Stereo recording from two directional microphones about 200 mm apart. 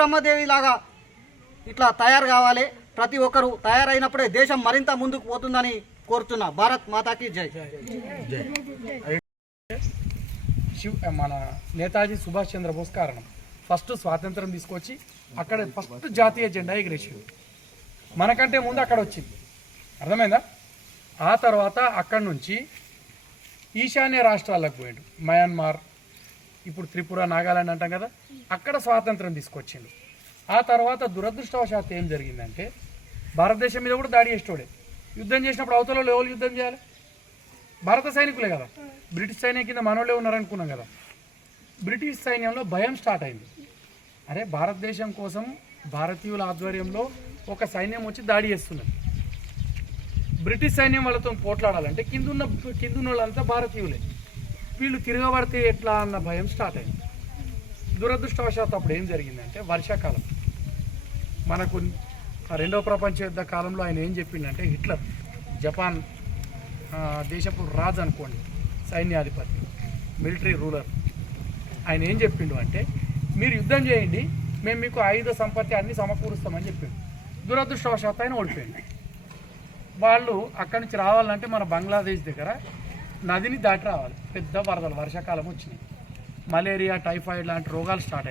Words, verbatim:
అమ్మదేవి లాగా ఇట్లా తయారు కావాలి, ప్రతి ఒక్కరు తయారైనప్పుడే దేశం మరింత ముందుకు పోతుందని కోరుతున్నా. భారత్ మాతాకి జై జై. శివ్ మన నేతాజీ సుభాష్ చంద్రబోస్ కారణం ఫస్ట్ స్వాతంత్రం తీసుకొచ్చి అక్కడ ఫస్ట్ జాతీయ జెండా ఎగిరేసింది. మనకంటే ముందు అక్కడ వచ్చింది, అర్థమైందా? ఆ తర్వాత అక్కడి నుంచి ఈశాన్య రాష్ట్రాలకు పోయిండు, మయన్మార్, ఇప్పుడు త్రిపుర, నాగాలాండ్ అంటాం కదా, అక్కడ స్వాతంత్రం తీసుకొచ్చిండు. ఆ తర్వాత దురదృష్టవశాత్తు ఏం జరిగిందంటే భారతదేశం మీద కూడా దాడి చేసేటోడే. యుద్ధం చేసినప్పుడు అవతలలో ఎవరు యుద్ధం చేయాలి? భారత సైనికులే కదా. బ్రిటిష్ సైన్యం కింద మనోళ్ళే ఉన్నారనుకున్నాం కదా. బ్రిటిష్ సైన్యంలో భయం స్టార్ట్ అయింది. అరే భారతదేశం కోసం భారతీయుల ఆధ్వర్యంలో ఒక సైన్యం వచ్చి దాడి చేస్తున్నది, బ్రిటిష్ సైన్యం వాళ్ళతో పోట్లాడాలంటే కిందున్న కిందున్న వాళ్ళంతా భారతీయులే, వీళ్ళు తిరగబడితే ఎట్లా అన్న భయం స్టార్ట్ అయింది. దురదృష్టవశాత్తు అప్పుడు ఏం జరిగిందంటే వర్షాకాలం, మనకు రెండవ ప్రపంచ యుద్ధ కాలంలో ఆయన ఏం చెప్పిండంటే, హిట్లర్ జపాన్ దేశపు రాజు అనుకోండి, సైన్యాధిపతి, మిలిటరీ రూలర్, ఆయన ఏం చెప్పిండు అంటే మీరు యుద్ధం చేయండి, మేము మీకు ఆయుధ సంపత్తి అన్నీ సమకూరుస్తామని చెప్పిండు. దురదృష్టవశాత్తు ఆయన ఓడిపోయింది. వాళ్ళు అక్కడి నుంచి రావాలంటే మన బంగ్లాదేశ్ దగ్గర నదిని దాటి రావాలి. పెద్ద వరదలు వర్షాకాలం వచ్చినాయి, మలేరియా, టైఫాయిడ్ లాంటి రోగాలు స్టార్ట్ అయ్యాయి.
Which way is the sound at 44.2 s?
15° left (ahead or behind).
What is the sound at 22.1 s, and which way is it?
Speech, 15° left (ahead or behind).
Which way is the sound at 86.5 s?
10° left (ahead or behind).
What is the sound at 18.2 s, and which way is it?
Speech, 15° left (ahead or behind).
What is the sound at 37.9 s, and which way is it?
Speech, 10° left (ahead or behind).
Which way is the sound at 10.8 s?
15° left (ahead or behind).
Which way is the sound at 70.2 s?
10° left (ahead or behind).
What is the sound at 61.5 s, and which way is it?
A man's voice, 5° left (ahead or behind).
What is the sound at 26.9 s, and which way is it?
Speech, 15° left (ahead or behind).